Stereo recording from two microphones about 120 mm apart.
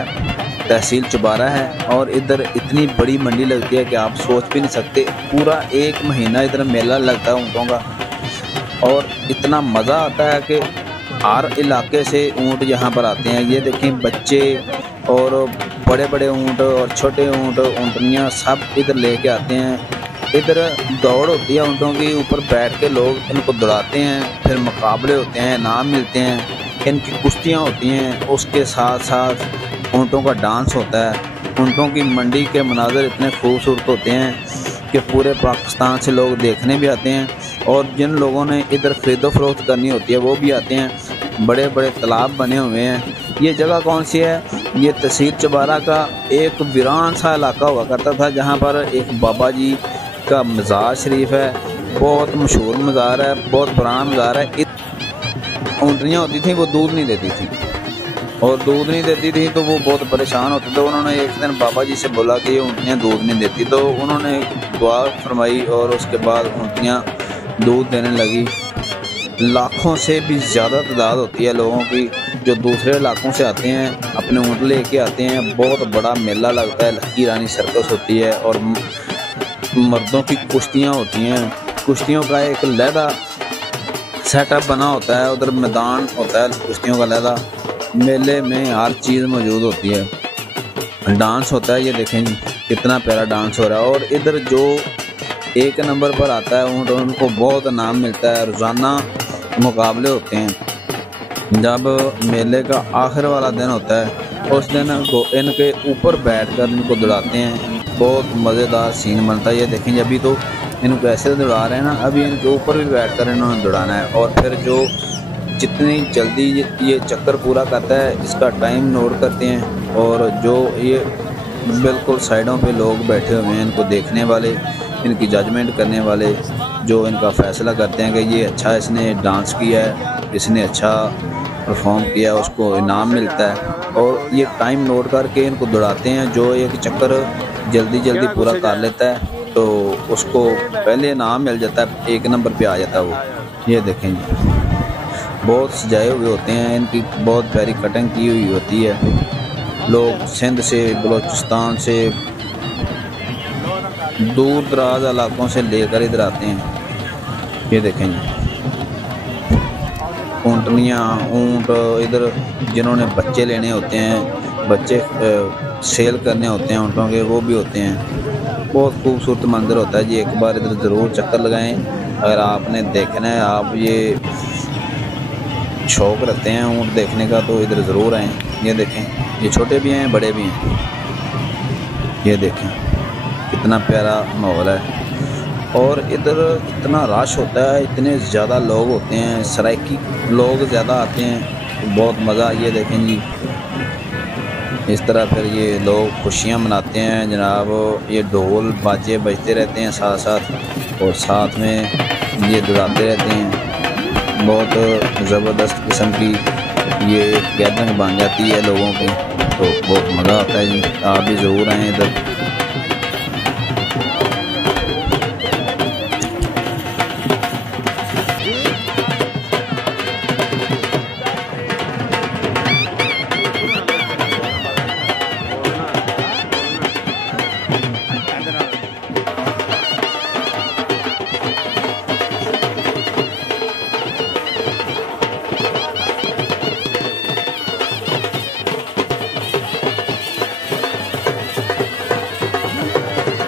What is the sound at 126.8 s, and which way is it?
Speech, centre (ahead or behind).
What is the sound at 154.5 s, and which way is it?
Speech, centre (ahead or behind).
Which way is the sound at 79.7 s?
Centre (ahead or behind).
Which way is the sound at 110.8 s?
Centre (ahead or behind).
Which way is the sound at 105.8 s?
20° left (ahead or behind).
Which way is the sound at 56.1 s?
Centre (ahead or behind).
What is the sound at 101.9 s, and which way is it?
Speech, 15° right (ahead or behind).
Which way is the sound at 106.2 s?
Centre (ahead or behind).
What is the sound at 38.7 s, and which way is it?
Speech, 25° left (ahead or behind).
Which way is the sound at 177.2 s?
Centre (ahead or behind).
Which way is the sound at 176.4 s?
Centre (ahead or behind).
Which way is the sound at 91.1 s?
Centre (ahead or behind).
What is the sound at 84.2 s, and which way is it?
Speech, 5° right (ahead or behind).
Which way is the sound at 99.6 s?
10° right (ahead or behind).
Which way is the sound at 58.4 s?
Centre (ahead or behind).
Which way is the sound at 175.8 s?
Centre (ahead or behind).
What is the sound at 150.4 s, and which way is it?
Speech, centre (ahead or behind).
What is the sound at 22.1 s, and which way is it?
Speech, centre (ahead or behind).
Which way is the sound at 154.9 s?
Centre (ahead or behind).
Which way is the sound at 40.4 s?
Centre (ahead or behind).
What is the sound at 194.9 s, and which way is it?
Speech, centre (ahead or behind).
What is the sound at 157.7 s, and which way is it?
Speech, centre (ahead or behind).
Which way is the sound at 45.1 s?
Centre (ahead or behind).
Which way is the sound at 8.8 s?
Centre (ahead or behind).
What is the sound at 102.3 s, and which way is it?
Speech, centre (ahead or behind).